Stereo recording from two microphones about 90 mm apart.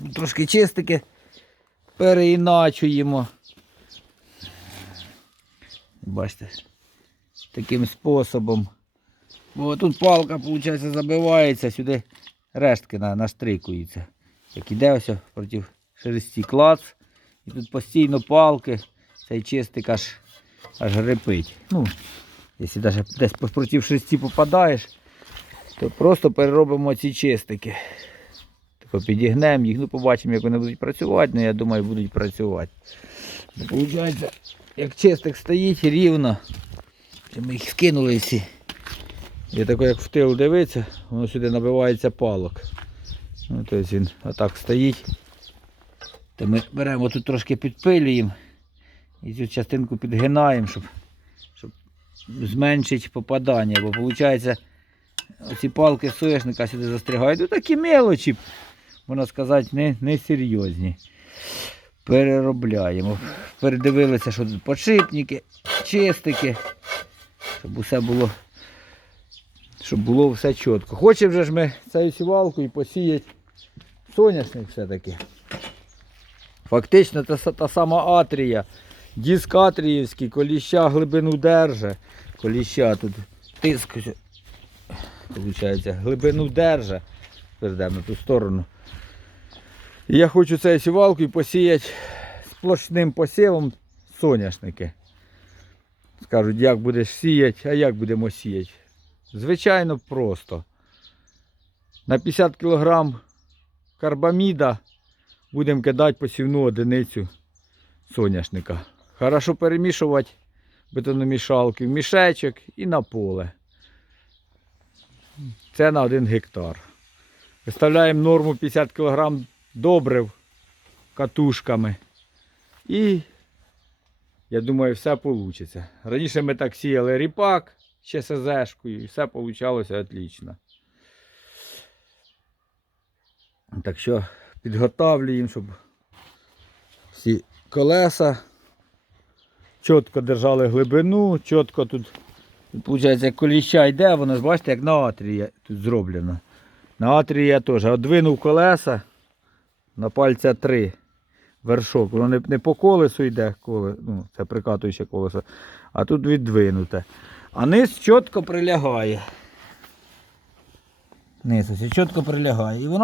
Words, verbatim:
Трошки чистики переіначуємо. Бачите, таким способом. Бо тут палка, виходить, забивається, сюди рештки наштрикуються. Як іде ось проти шерсті клац. І тут постійно палки, цей чистик аж, аж грипить. Ну, якщо навіть десь проти шерсті попадаєш, то просто переробимо ці чистики. Тако підігнемо їх, ну побачимо, як вони будуть працювати, але я думаю, будуть працювати. Виходить, як чистик стоїть рівно, ми їх скинули всі. І тако, як в тил дивиться, воно сюди набивається палок. Ну, тобто він отак стоїть. То ми беремо тут трошки підпилюємо і цю частинку підгинаємо, щоб, щоб зменшити попадання. Бо виходить, оці палки соняшника сюди застрягають. Ну такі мелочі, можна сказати, не, не серйозні. Переробляємо. Передивилися, що тут подшипники, чистики, щоб усе було, щоб було все чітко. Хочемо вже ж ми цією сівалкою посіяти соняшник все-таки. Фактично та, та сама атрія, диск атріївський, коліща глибину держа, коліща тут тиск, виходить, глибину держа, перейдемо на ту сторону. І я хочу цією сівалкою посіяти сплошним посівом соняшники. Скажуть, як будеш сіяти, а як будемо сіяти? Звичайно просто. На п'ятдесят кілограм карбаміда будемо кидати посівну одиницю соняшника. Хорошо перемішувати бетономішалки в мішечок і на поле. Це на один гектар. Виставляємо норму п'ятдесят кілограм добрив катушками. І я думаю, все вийде. Раніше ми так сіяли ріпак ще СЗшкою і все вийшло отлично. Так що підготовлюємо, щоб всі колеса чітко держали глибину, чітко тут, виходить, як коліща йде, воно, бачите, як на атрії тут зроблено. На атрії я теж одвинув колеса на пальця три вершок. Воно не, не по колесу йде, коле, ну, це прикатуюче колесо, а тут віддвинуте. А низ чітко прилягає. Низ ось чітко прилягає. І воно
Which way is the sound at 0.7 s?
25° left (ahead or behind).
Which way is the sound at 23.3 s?
30° left (ahead or behind).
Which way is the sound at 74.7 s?
60° left (ahead or behind).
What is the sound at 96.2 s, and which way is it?
Speech, 30° left (ahead or behind).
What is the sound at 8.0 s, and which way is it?
Speech, 45° left (ahead or behind).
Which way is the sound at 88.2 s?
25° left (ahead or behind).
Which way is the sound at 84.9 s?
5° right (ahead or behind).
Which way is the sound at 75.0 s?
40° left (ahead or behind).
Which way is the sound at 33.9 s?
50° right (ahead or behind).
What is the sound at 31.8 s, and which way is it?
Speech, 20° right (ahead or behind).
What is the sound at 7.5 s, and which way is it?
Speech, 20° left (ahead or behind).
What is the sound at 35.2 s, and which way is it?
Speech, 35° right (ahead or behind).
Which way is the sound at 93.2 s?
30° left (ahead or behind).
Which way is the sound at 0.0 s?
30° left (ahead or behind).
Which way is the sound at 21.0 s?
15° left (ahead or behind).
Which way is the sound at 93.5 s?
40° left (ahead or behind).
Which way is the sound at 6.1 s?
Centre (ahead or behind).